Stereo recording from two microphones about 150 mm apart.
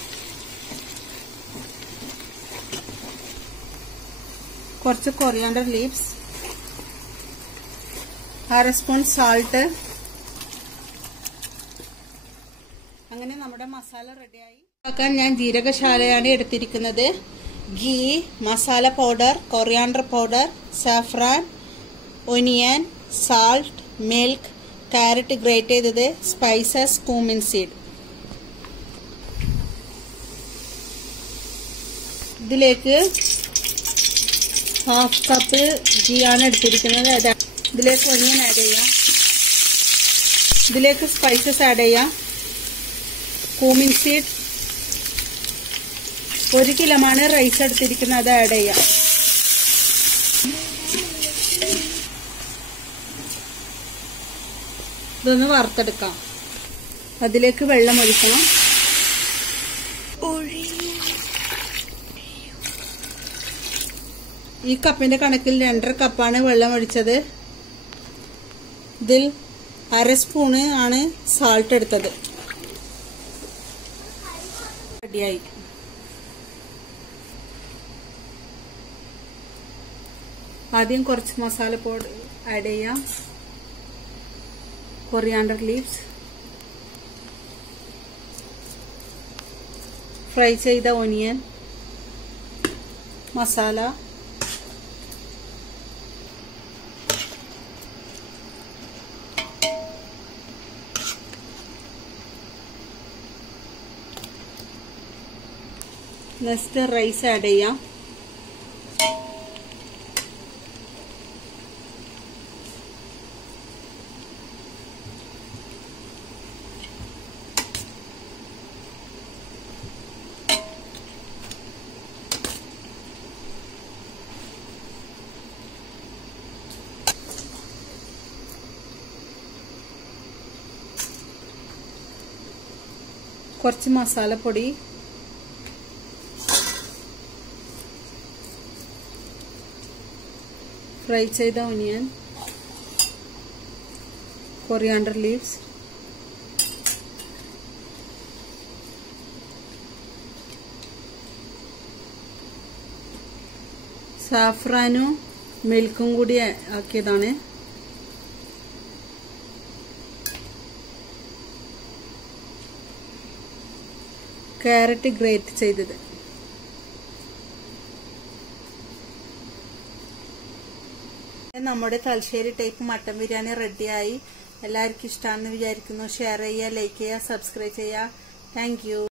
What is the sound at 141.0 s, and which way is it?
A woman's voice, 65° right (ahead or behind).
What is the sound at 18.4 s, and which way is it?
A woman's voice, 45° left (ahead or behind).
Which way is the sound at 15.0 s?
80° left.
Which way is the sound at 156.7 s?
80° right.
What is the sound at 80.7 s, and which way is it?
A woman's voice, 60° right (ahead or behind).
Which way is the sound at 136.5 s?
20° right (ahead or behind).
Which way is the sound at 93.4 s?
45° right (ahead or behind).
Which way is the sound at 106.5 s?
45° right (ahead or behind).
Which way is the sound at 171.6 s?
60° right (ahead or behind).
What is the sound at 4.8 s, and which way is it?
A woman's voice, 65° right (ahead or behind).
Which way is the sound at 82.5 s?
80° right.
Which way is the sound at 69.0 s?
35° right (ahead or behind).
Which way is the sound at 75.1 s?
55° right (ahead or behind).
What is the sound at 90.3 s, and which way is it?
A woman's voice, 60° right (ahead or behind).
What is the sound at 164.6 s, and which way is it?
Speech, 75° right (ahead or behind).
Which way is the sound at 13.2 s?
40° right (ahead or behind).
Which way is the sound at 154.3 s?
75° right (ahead or behind).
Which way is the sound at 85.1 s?
65° right (ahead or behind).